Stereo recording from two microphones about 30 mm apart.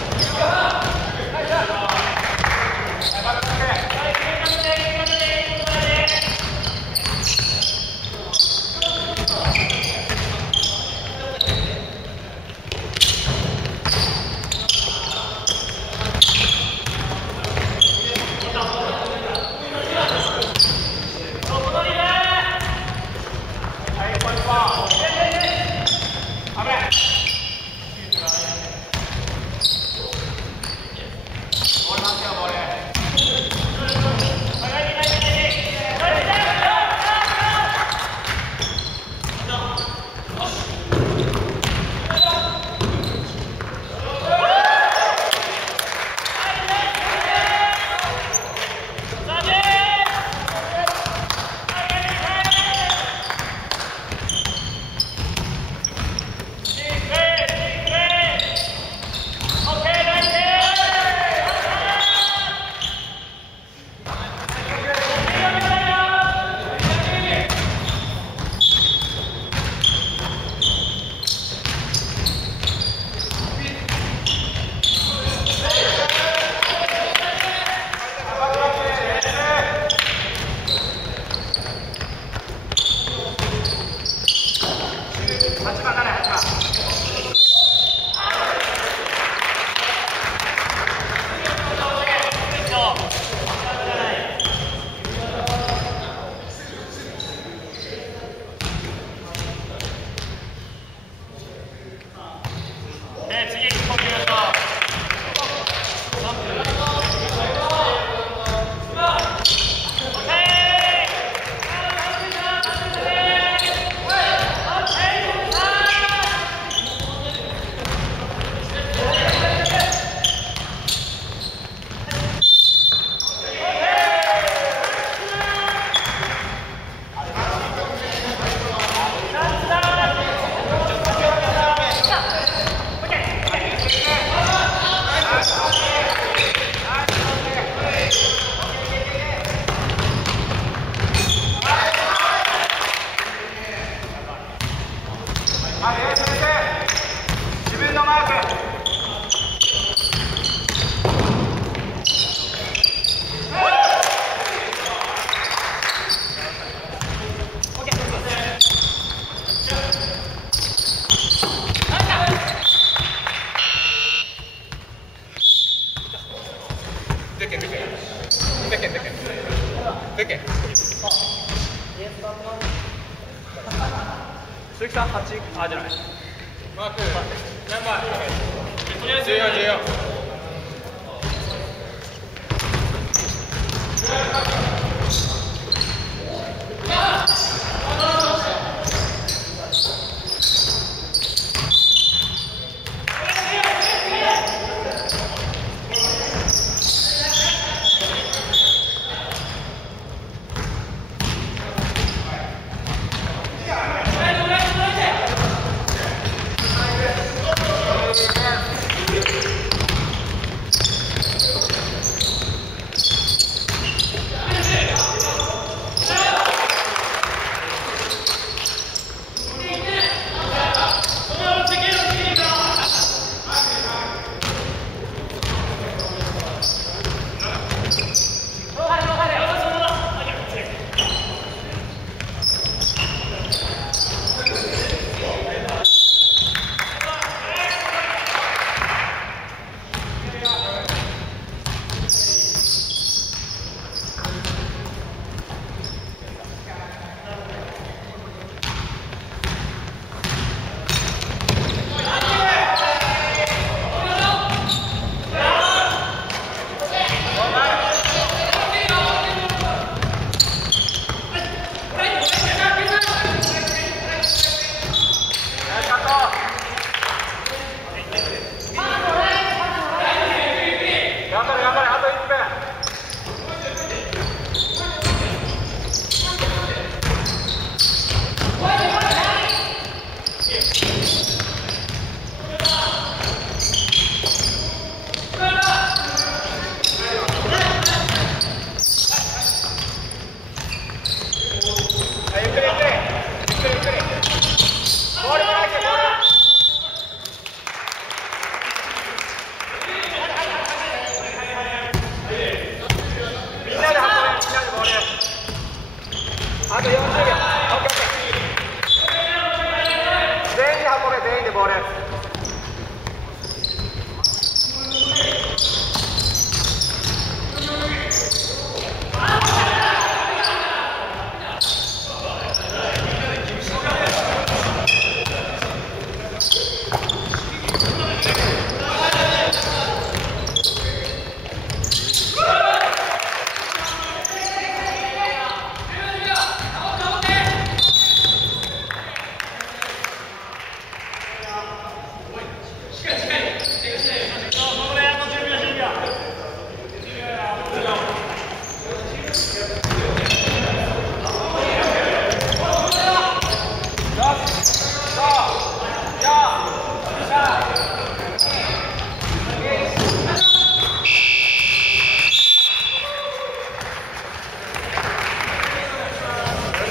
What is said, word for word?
鈴木さんはち、あ、じゃない。マーク、何番？じゅうよん、じゅうよん。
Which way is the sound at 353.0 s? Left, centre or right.
Right.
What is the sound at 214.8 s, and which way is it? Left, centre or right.
Basketball bounce, centre.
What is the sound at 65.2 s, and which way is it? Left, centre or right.
Basketball bounce, right.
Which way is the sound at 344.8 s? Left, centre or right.
Right.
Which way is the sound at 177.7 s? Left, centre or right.
Centre.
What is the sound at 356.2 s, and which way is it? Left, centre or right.
Basketball bounce, left.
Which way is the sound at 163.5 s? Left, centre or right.
Right.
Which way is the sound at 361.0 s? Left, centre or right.
Right.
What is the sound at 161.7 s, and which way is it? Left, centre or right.
Basketball bounce, right.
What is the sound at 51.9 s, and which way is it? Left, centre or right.
Basketball bounce, right.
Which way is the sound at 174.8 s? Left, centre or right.
Centre.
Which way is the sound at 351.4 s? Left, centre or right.
Centre.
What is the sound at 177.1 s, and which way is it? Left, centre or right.
Basketball bounce, centre.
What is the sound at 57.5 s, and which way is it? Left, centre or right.
Basketball bounce, right.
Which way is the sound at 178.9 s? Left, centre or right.
Centre.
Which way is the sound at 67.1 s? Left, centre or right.
Right.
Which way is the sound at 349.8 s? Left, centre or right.
Centre.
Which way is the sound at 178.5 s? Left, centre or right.
Centre.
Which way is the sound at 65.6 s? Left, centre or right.
Right.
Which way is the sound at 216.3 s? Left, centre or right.
Centre.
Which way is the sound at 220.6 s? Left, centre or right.
Centre.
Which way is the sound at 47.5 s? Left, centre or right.
Centre.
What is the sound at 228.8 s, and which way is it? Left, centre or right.
Basketball bounce, right.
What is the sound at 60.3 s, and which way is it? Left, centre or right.
Basketball bounce, right.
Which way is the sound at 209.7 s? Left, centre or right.
Centre.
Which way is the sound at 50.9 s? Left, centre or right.
Centre.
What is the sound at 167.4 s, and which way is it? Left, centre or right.
Basketball bounce, centre.